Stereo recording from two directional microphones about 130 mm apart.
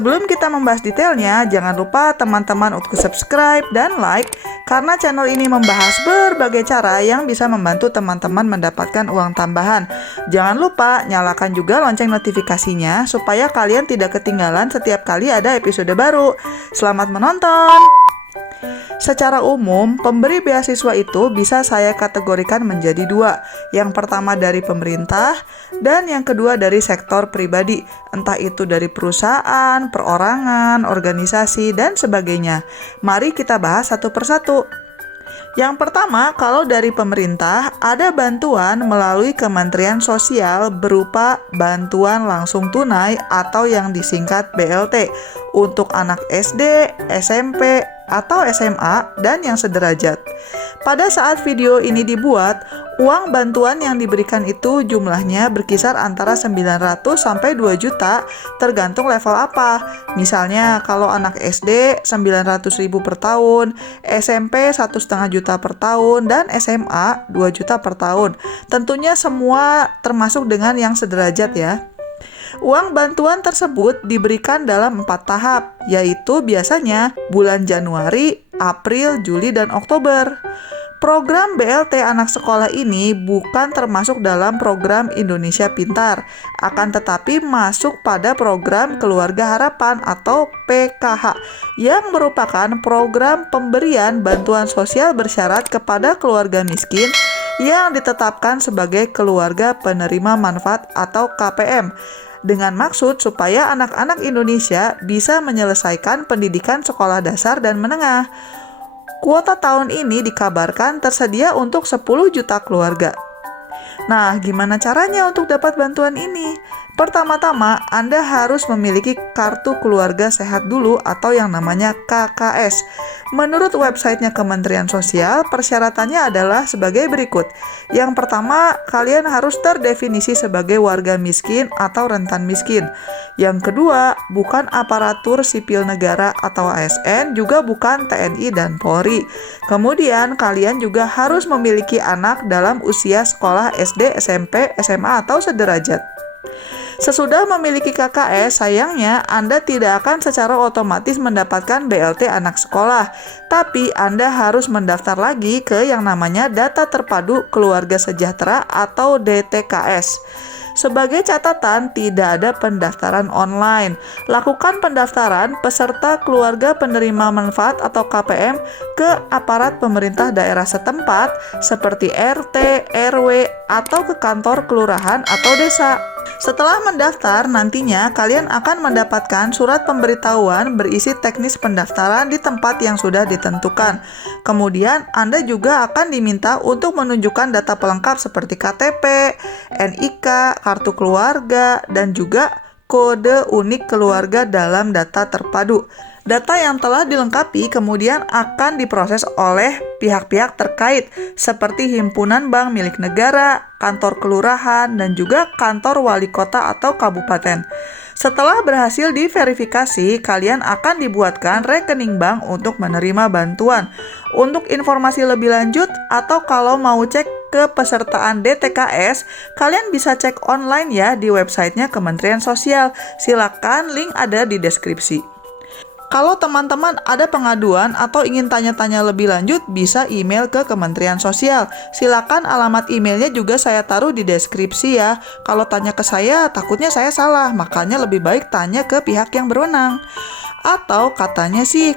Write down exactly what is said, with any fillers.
Sebelum kita membahas detailnya, jangan lupa teman-teman untuk subscribe dan like, karena channel ini membahas berbagai cara yang bisa membantu teman-teman mendapatkan uang tambahan. Jangan lupa nyalakan juga lonceng notifikasinya supaya kalian tidak ketinggalan setiap kali ada episode baru. Selamat menonton! Secara umum, pemberi beasiswa itu bisa saya kategorikan menjadi dua. Yang pertama dari pemerintah, dan yang kedua dari sektor pribadi, entah itu dari perusahaan, perorangan, organisasi, dan sebagainya. Mari kita bahas satu persatu. Yang pertama, kalau dari pemerintah, ada bantuan melalui Kementerian Sosial berupa bantuan langsung tunai atau yang disingkat B L T untuk anak S D, S M P, atau S M A, dan yang sederajat. Pada saat video ini dibuat, uang bantuan yang diberikan itu jumlahnya berkisar antara sembilan ratus sampai dua juta tergantung level apa. Misalnya kalau anak S D sembilan ratus ribu per tahun, S M P satu koma lima juta per tahun, dan S M A dua juta per tahun. Tentunya semua termasuk dengan yang sederajat ya. Uang bantuan tersebut diberikan dalam empat tahap, yaitu biasanya bulan Januari, April, Juli, dan Oktober. Program B L T anak sekolah ini bukan termasuk dalam program Indonesia Pintar, akan tetapi masuk pada program Keluarga Harapan atau P K H, yang merupakan program pemberian bantuan sosial bersyarat kepada keluarga miskin yang ditetapkan sebagai keluarga penerima manfaat atau K P M, dengan maksud supaya anak-anak Indonesia bisa menyelesaikan pendidikan sekolah dasar dan menengah. Kuota tahun ini dikabarkan tersedia untuk sepuluh juta keluarga. Nah, gimana caranya untuk dapat bantuan ini? Pertama-tama, Anda harus memiliki kartu keluarga sehat dulu atau yang namanya K K S. Menurut websitenya Kementerian Sosial, persyaratannya adalah sebagai berikut. Yang pertama, kalian harus terdefinisi sebagai warga miskin atau rentan miskin. Yang kedua, bukan aparatur sipil negara atau A S N, juga bukan T N I dan Polri. Kemudian, kalian juga harus memiliki anak dalam usia sekolah S D, S M P, S M A, atau sederajat. Sesudah memiliki K K S, sayangnya Anda tidak akan secara otomatis mendapatkan B L T anak sekolah, tapi Anda harus mendaftar lagi ke yang namanya Data Terpadu Keluarga Sejahtera atau D T K S. Sebagai catatan, tidak ada pendaftaran online. Lakukan pendaftaran peserta keluarga penerima manfaat atau K P M ke aparat pemerintah daerah setempat seperti R T, R W, atau ke kantor kelurahan atau desa. Setelah mendaftar, nantinya kalian akan mendapatkan surat pemberitahuan berisi teknis pendaftaran di tempat yang sudah ditentukan. Kemudian, Anda juga akan diminta untuk menunjukkan data pelengkap seperti K T P, N I K, kartu keluarga, dan juga kode unik keluarga dalam data terpadu. Data yang telah dilengkapi kemudian akan diproses oleh pihak-pihak terkait seperti himpunan bank milik negara, kantor kelurahan, dan juga kantor wali kota atau kabupaten. Setelah berhasil diverifikasi, kalian akan dibuatkan rekening bank untuk menerima bantuan. Untuk informasi lebih lanjut atau kalau mau cek kepesertaan D T K S, kalian bisa cek online ya di websitenya Kementerian Sosial. Silakan, link ada di deskripsi. Kalau teman-teman ada pengaduan atau ingin tanya-tanya lebih lanjut, bisa email ke Kementerian Sosial. Silakan, alamat emailnya juga saya taruh di deskripsi ya. Kalau tanya ke saya, takutnya saya salah, makanya lebih baik tanya ke pihak yang berwenang. Atau katanya sih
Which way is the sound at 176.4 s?
35° left (ahead or behind).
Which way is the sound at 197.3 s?
25° left (ahead or behind).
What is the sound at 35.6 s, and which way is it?
Speech, 30° left (ahead or behind).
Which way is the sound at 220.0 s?
20° left (ahead or behind).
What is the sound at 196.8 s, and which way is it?
A woman's voice, 40° left (ahead or behind).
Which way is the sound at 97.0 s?
Centre (ahead or behind).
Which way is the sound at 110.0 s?
35° left (ahead or behind).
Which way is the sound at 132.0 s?
30° left (ahead or behind).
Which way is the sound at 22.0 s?
20° left (ahead or behind).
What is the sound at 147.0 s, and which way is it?
A woman's voice, 35° left (ahead or behind).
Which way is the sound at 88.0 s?
30° left (ahead or behind).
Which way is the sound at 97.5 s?
30° left (ahead or behind).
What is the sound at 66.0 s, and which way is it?
Speech, 30° left (ahead or behind).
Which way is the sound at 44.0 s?
30° left (ahead or behind).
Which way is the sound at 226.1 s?
35° left (ahead or behind).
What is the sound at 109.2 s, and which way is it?
A woman's voice, 35° left (ahead or behind).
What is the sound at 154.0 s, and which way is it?
A woman's voice, 30° left (ahead or behind).